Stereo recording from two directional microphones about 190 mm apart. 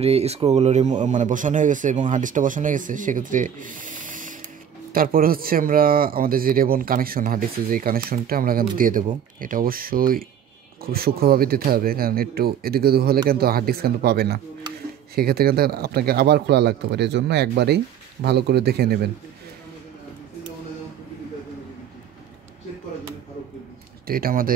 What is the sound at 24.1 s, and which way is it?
Speech, 50° right (ahead or behind).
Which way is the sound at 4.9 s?
50° right (ahead or behind).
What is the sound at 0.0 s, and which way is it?
Speech, 35° right (ahead or behind).